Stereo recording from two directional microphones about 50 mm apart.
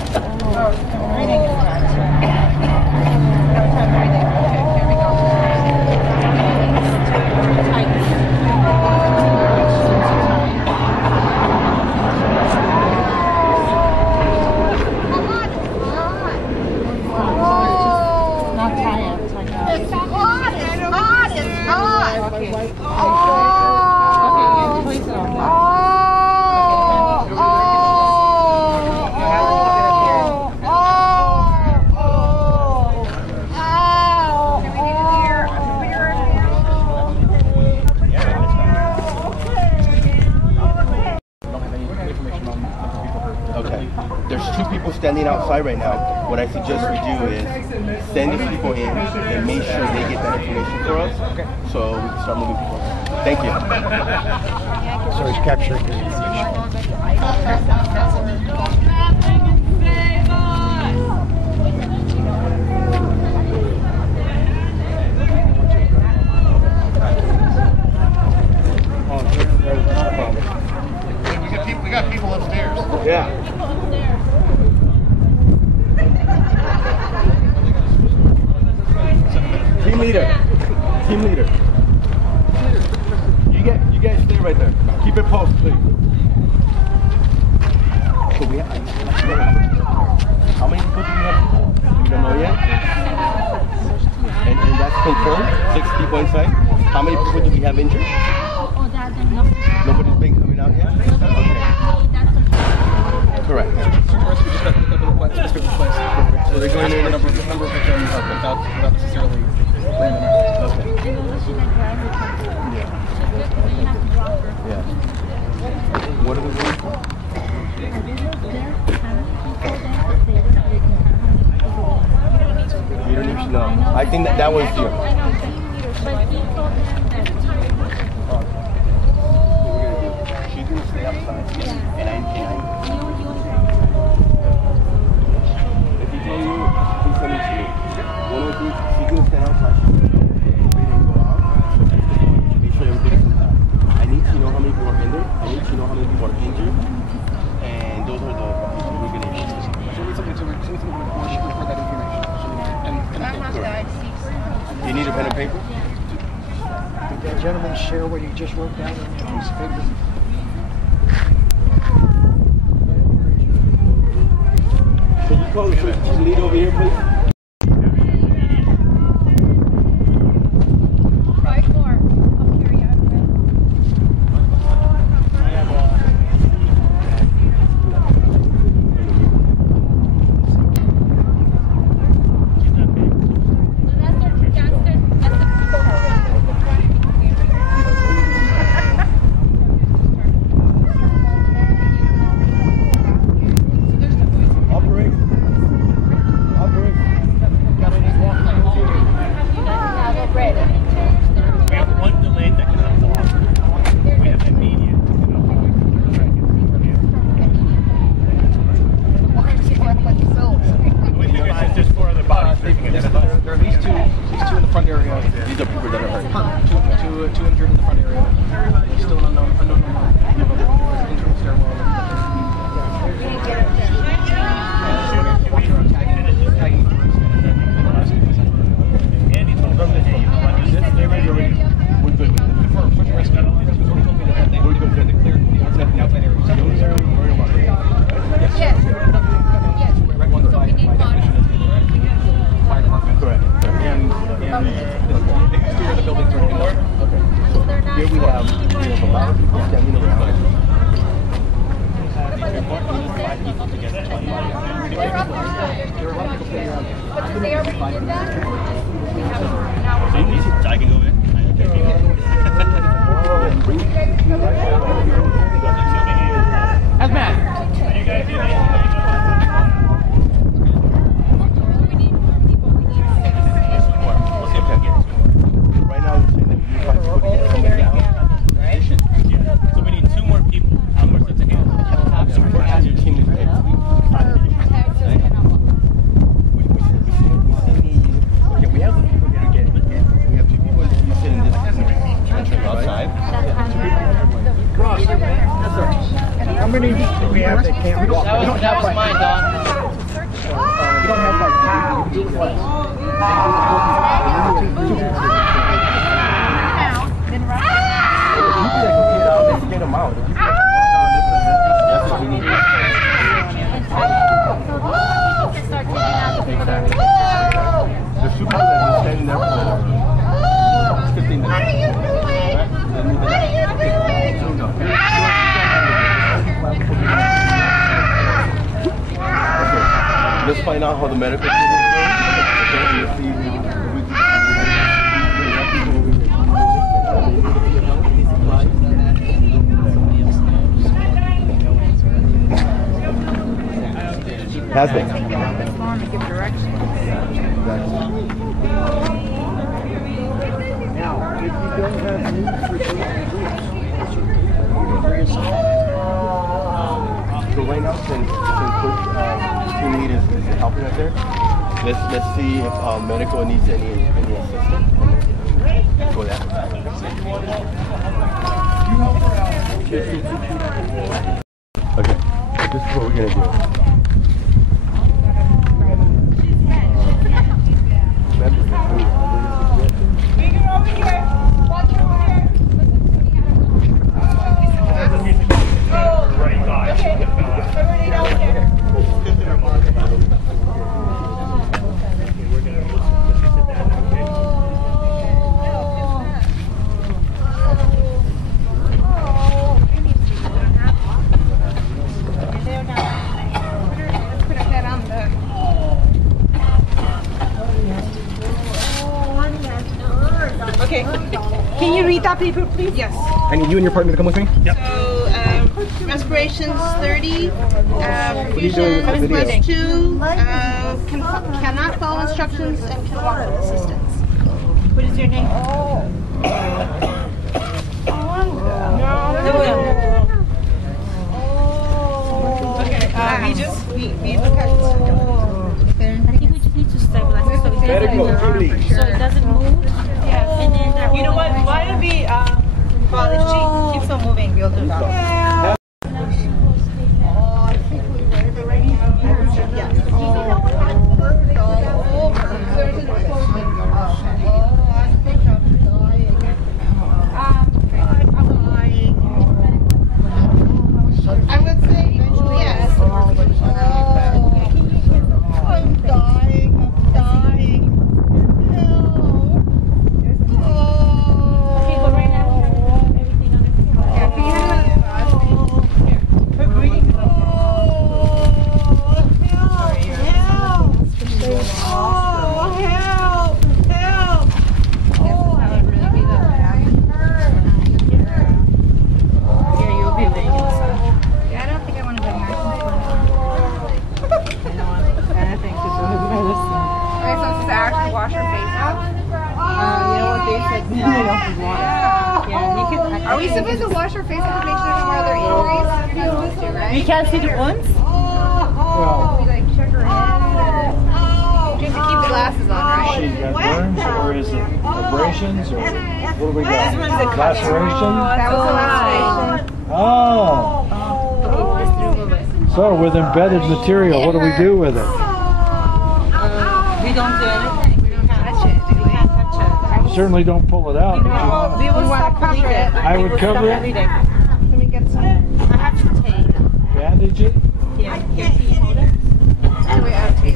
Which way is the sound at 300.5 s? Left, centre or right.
Right.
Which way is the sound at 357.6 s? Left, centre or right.
Centre.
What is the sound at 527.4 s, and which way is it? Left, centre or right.
Speech, centre.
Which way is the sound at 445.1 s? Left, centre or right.
Left.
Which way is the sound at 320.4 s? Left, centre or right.
Centre.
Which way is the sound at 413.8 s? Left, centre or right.
Right.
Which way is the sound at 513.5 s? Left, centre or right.
Left.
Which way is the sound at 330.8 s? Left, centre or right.
Left.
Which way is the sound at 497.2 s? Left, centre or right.
Centre.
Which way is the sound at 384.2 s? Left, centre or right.
Centre.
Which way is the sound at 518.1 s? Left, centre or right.
Centre.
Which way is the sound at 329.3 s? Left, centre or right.
Centre.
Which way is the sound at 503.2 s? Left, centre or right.
Centre.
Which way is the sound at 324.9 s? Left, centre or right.
Centre.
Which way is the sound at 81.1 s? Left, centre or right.
Right.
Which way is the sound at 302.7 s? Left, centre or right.
Right.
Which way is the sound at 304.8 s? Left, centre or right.
Centre.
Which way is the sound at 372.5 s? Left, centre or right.
Left.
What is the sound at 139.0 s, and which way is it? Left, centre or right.
Run, right.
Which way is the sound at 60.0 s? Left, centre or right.
Centre.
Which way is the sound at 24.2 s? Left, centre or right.
Centre.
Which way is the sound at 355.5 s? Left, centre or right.
Right.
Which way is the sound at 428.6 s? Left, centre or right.
Centre.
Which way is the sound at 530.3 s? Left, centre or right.
Centre.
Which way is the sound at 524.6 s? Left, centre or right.
Right.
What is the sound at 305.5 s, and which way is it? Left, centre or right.
Screaming, right.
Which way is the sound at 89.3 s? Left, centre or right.
Centre.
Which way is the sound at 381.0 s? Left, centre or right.
Centre.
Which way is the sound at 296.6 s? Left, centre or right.
Left.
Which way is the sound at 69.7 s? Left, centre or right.
Right.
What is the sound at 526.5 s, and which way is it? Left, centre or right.
Music, left.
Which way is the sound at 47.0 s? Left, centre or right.
Centre.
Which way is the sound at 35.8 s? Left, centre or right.
Left.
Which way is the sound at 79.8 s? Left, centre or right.
Right.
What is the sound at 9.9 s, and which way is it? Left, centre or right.
Music, centre.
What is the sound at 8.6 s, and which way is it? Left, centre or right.
Music, left.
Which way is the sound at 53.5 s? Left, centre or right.
Left.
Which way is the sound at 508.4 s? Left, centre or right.
Left.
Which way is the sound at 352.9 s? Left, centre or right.
Right.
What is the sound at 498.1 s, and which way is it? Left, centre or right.
Vehicle, left.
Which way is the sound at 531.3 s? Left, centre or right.
Left.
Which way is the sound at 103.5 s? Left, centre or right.
Centre.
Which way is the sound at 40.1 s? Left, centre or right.
Left.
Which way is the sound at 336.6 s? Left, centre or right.
Right.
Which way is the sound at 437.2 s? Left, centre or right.
Centre.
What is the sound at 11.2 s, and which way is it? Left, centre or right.
Vehicle, left.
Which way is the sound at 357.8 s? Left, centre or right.
Centre.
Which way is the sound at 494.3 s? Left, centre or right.
Centre.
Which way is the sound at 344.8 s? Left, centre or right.
Left.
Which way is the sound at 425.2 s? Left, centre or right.
Centre.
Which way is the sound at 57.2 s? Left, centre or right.
Centre.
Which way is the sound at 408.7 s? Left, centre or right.
Centre.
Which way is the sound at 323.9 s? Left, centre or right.
Centre.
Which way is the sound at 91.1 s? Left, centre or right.
Right.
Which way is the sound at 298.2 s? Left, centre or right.
Centre.